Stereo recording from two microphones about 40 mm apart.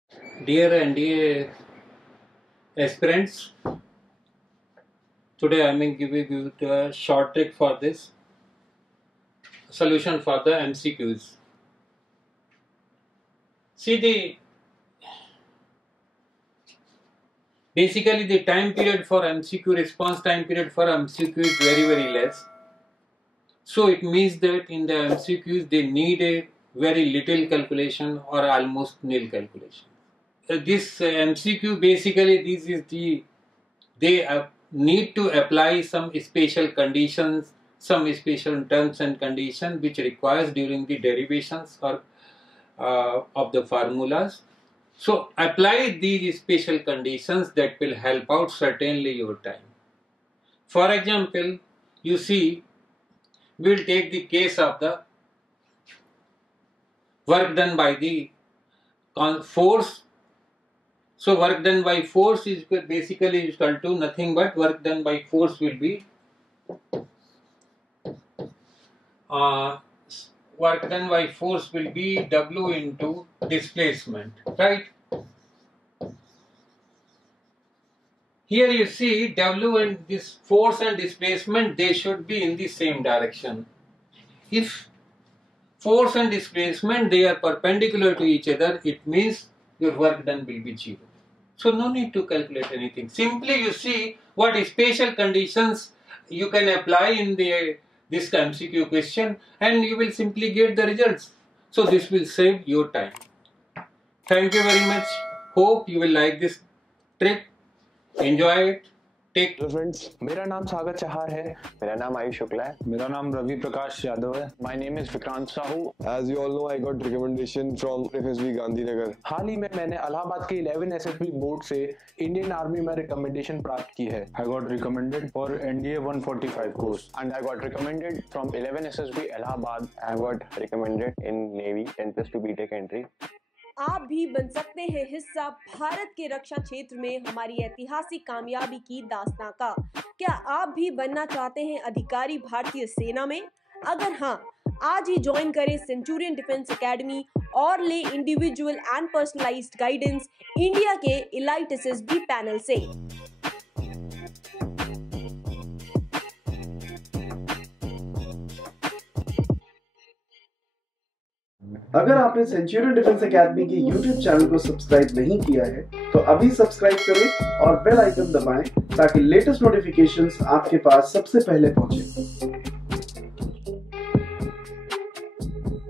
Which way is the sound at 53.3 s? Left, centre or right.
Centre.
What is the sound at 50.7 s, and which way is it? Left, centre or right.
Speech, centre.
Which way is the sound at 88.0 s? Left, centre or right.
Centre.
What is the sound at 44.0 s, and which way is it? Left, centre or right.
Speech, centre.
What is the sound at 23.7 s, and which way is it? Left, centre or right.
Speech, centre.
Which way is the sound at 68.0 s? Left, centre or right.
Centre.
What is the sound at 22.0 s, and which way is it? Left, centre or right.
Music, centre.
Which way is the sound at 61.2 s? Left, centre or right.
Centre.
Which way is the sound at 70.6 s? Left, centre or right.
Centre.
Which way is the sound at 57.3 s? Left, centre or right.
Centre.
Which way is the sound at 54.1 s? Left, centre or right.
Centre.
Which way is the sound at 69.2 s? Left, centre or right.
Centre.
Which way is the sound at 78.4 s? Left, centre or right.
Centre.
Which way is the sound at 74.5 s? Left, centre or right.
Centre.